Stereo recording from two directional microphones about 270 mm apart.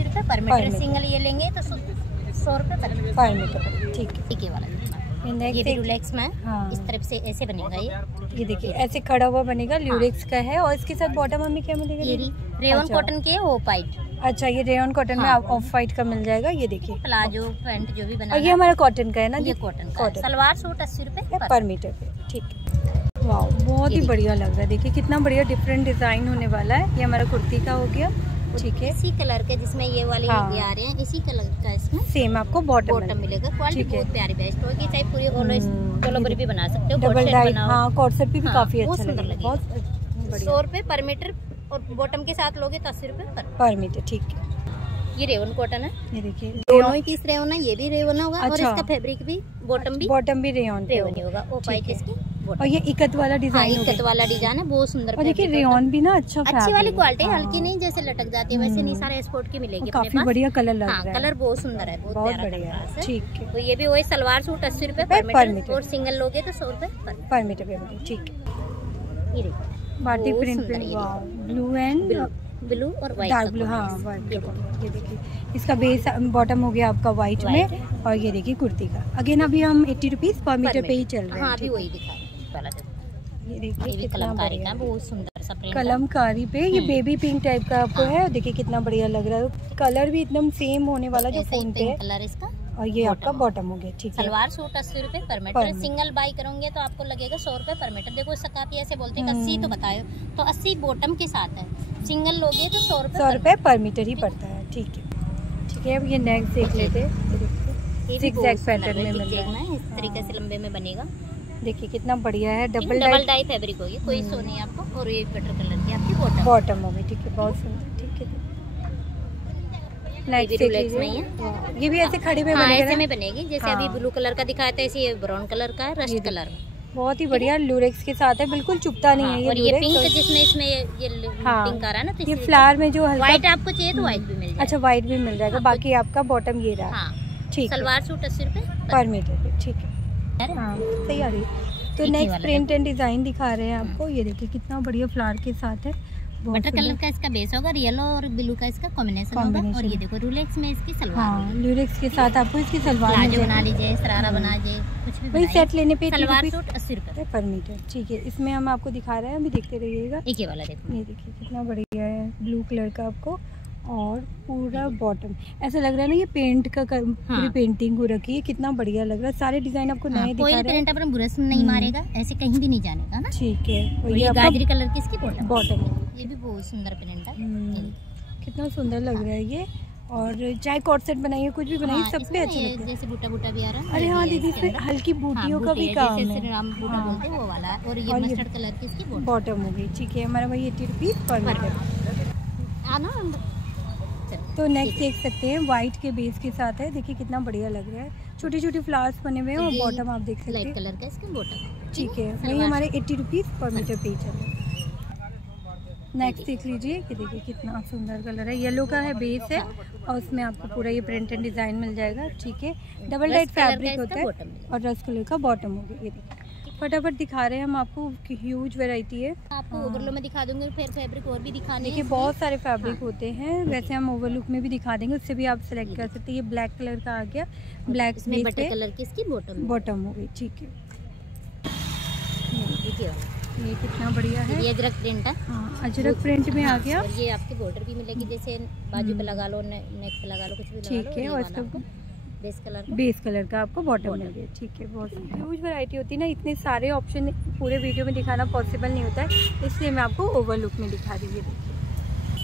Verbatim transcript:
रुपये पर metre, single ये लेंगे तो सौ रुपये पर पर मीटर। ठीक है, ठीक है वाला ये भी ल्यूरेक्स में हाँ। इस तरफ से ऐसे बनेगा ये ये देखिए ऐसे खड़ा हुआ बनेगा, ल्यूरेक्स का है। और इसके साथ बॉटम हमें क्या मिलेगा? ये रेयन अच्छा। कॉटन के ऑफ वाइट। अच्छा, ये रेयन कॉटन हाँ। में ऑफ वाइट का मिल जाएगा। ये देखिए प्लाजो पैंट जो भी बना, और ये हमारा कॉटन का है ना? ये कॉटन का सलवार सूट अस्सी रुपए पर मीटर पे। ठीक है, वाह बहुत ही बढ़िया लग रहा है। देखिए कितना बढ़िया डिफरेंट डिजाइन होने वाला है। ये हमारा कुर्ती का हो गया। ठीक है, इसी कलर के जिसमें ये वाले हाँ। आ रहे हैं, इसी कलर का इसमें सेम आपको बॉटम बॉटम मिलेगा। क्वालिटी बहुत प्यारी बेस्ट होगी। चाहे पूरी ऑलओवर भी बना सकते हो, डबल डाई हाँ कॉर्ड सेट भी, भी हाँ, काफी अच्छा सुंदर लगेगा। बहुत सौ रुपए पर मीटर और बॉटम के साथ लोगे तो अस्सी रुपए पर पर मीटर। ठीक है, ये रेयन कॉटन है। ये देखिए दोनों ही पीस रेयन है, ये भी रेयन होगा अच्छा। और इसका फैब्रिक भी बॉटम भी बॉटम भी रेयन रेयन ही होगा। ओ वाइट इसकी और ये इकत वाला डिजाइन हाँ, इकत वाला डिजाइन है, बहुत सुंदर। और देखिए रेयन भी ना अच्छा अच्छी वाली क्वालिटी है, हल्की नहीं जैसे लटक जाती है वैसे नहीं, सारे स्पोर्ट की मिलेगी। काफी बढ़िया कलर लग रहा है, कलर बहुत सुंदर है, बहुत बढ़िया है। ठीक है, तो ये भी वही सलवार सूट अस्सी रुपए पर मीटर और सिंगल लोगे तो सौ रुपए पर मीटर पे। ठीक है, ये देखिए batik print blue and blue और वाइट डार्क ब्लू हाँ वाइट। ये देखिए इसका बेस बॉटम हो गया आपका वाइट में। और ये देखिए कुर्ती का अगेन अभी हम एट्टी रुपीज पर मीटर पे ही चल रहे हैं। हाँ, अभी वही दिखा वाला देखो। ये देखिए कलमकारी का बहुत सुंदर सा प्रिंट, कलमकारी पे ये बेबी पिंक टाइप का आपको है। देखिए कितना बढ़िया लग रहा है। कलर भी एकदम सेम होने वाला जो फोन पे कलर इसका। और ये आपका बॉटम हो गया। ठीक है, सलवार सूट अस्सी रुपए पर मीटर, सिंगल बाई करोगे तो आपको लगेगा सौ रुपए पर मीटर। देखो सकाती ऐसे बोलते हैं अस्सी तो बताओ तो अस्सी बॉटम के साथ है, सिंगल लोगे तो सौ रुपए सौ रुपए पर मीटर ही पड़ता है। ठीक है, ठीक है, अब ये नेक्स्ट देख लेते हैं। जिगजैग पैटर्न में मिल रहा है, इस तरीके से लंबे में बनेगा। देखिए कितना बढ़िया है, डबल डबल डाई फैब्रिक होगी, कोई सो नहीं आपको। और ये बटर कलर की आपकी बॉटम बॉटम होगी। ठीक है, बहुत सुंदर। ठीक है, नेक्स्ट में है ये भी ऐसे खड़े में बनेगा, ऐसे में बनेगी जैसे हाँ। अभी ब्लू कलर का दिखाया था, ऐसे ये ब्राउन कलर का है, रस्ट कलर में बहुत ही बढ़िया ल्यूरेक्स के साथ है, बिल्कुल चुपता नहीं है। ये और ये पिंक जिसमें इसमें ये हाँ, पिंक आ रहा है ना, तो ये फ्लावर में जो व्हाइट आपको चाहिए तो व्हाइट भी मिल जाएगा। अच्छा, व्हाइट भी मिल जाएगा। बाकी आपका बॉटम ये रहा। ठीक, सलवार सूट अस्सी रुपए पर मीटर। ठीक है, हाँ सही आ रही है। तो नेक्स्ट प्रिंट एंड डिजाइन दिखा रहे हैं आपको। ये देखिए कितना बढ़िया फ्लावर के साथ है। बटर कलर का इसका बेस होगा, येलो और ब्लू का इसका कॉम्बिनेशन होगा। और ये देखो ल्यूरेक्स में इसकी सलवार हाँ, ल्यूरेक्स के साथ आपको इसकी सलवार बना लीजिए, शरारा बना लीजिए, कुछ भी वही सेट लेने पे सलवार सूट अस्सी रुपए पर मीटर। ठीक है, इसमें हम आपको दिखा रहे हैं, अभी देखते रहिएगा। एक ही वाला देखो, ये देखिए कितना बढ़िया है, ब्लू कलर का आपको और पूरा बॉटम ऐसा लग रहा है ना ये पेंट का कर, हाँ। पूरी पेंटिंग हो रखी है, कितना बढ़िया लग रहा है। सारे डिजाइन आपको हाँ, नए दिखा रहे हैं। कोई प्रिंट पर ब्रश नहीं मारेगा, ऐसे कहीं भी नहीं जानेगा ना। ठीक है, और ये गाजरी कलर की इसकी बॉटम बॉटम ये भी बहुत सुंदर प्रिंट है, कितना सुंदर लग रहा है ये। और चाहे कॉर्ड सेट बनाइए, कुछ भी बनाइए, सब पे अच्छा लगता है। जैसे बूटा बूटा भी आ रहा है। अरे हाँ दीदी, इसमें हल्की बूटियों का भी काम है, जैसे राम बूटा बोलते हैं वो वाला। और ये मस्टर्ड कलर की इसकी बॉटम हो गई। ठीक है, हमारा वही एट्टी रुपीज पर मीटर। तो नेक्स्ट देख सकते हैं, व्हाइट के बेस के साथ है। देखिए कितना बढ़िया लग रहा है, छोटे छोटे फ्लावर्स बने हुए हैं। और बॉटम आप देख सकते हैं कलर का इसका बॉटम। ठीक है, वही हमारे एट्टी रुपीज पर मीटर पे चल रहा है। नेक्स्ट देख लीजिए, कि देखिए कितना सुंदर कलर है, येलो का है बेस है और उसमें आपको पूरा ये प्रिंट एंड डिजाइन मिल जाएगा। ठीक है, डबल डाइट फैब्रिक होता है और रस्ट कलर का बॉटम होगा। ये देखिए फटाफट दिखा रहे हैं हम आपको, ह्यूज वैरायटी है। आपको हाँ। ओवरलुक में दिखा दूंगे, फिर फैब्रिक और भी दिखाने। देखिए बहुत सारे फैब्रिक हाँ। होते हैं, वैसे हम ओवरलुक में भी दिखा देंगे, उससे भी आप सेलेक्ट कर सकते हैं। ये ब्लैक कलर का आ गया, ब्लैक में बटर कलर की इसकी बॉटम बॉटम हो गई। ठीक है, ये कितना बढ़िया है, ये अजरक प्रिंट है हाँ, अजरक प्रिंट में हाँ, आ गया। और ये आपकी बॉर्डर भी मिलेगी, जैसे बाजू पे लगा लो, नेक पे लगा लो, कुछ भी ठीक है। और इसका बेस कलर का बेस कलर का आपको बॉटम मिल गया। ठीक है, बहुत ह्यूज वैरायटी होती है ना, इतने सारे ऑप्शन पूरे वीडियो में दिखाना पॉसिबल नहीं होता है, इसलिए मैं आपको ओवरलुक में दिखा रही हूँ।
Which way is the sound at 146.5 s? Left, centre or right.
Centre.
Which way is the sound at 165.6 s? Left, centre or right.
Centre.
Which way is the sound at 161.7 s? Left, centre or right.
Centre.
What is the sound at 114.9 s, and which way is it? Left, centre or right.
Speech, centre.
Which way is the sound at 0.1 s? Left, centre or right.
Centre.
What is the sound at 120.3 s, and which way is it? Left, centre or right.
Speech, centre.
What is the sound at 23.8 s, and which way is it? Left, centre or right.
Speech, centre.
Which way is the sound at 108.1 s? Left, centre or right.
Centre.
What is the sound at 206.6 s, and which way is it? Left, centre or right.
Speech, centre.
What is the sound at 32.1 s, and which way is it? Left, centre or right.
A woman's voice, centre.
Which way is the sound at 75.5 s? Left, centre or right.
Centre.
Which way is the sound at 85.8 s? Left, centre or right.
Centre.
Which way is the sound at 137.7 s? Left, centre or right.
Centre.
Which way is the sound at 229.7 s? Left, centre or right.
Centre.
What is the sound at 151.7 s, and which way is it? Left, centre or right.
Speech, right.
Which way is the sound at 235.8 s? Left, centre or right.
Centre.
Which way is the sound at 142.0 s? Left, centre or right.
Centre.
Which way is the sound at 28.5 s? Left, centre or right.
Centre.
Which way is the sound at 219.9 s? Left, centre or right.
Centre.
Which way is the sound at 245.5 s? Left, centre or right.
Centre.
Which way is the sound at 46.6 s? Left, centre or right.
Centre.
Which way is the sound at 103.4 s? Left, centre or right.
Centre.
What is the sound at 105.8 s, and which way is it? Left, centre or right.
Speech, centre.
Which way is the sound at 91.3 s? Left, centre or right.
Centre.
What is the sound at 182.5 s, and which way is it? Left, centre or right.
A woman's voice, centre.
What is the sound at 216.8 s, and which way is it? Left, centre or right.
Speech, centre.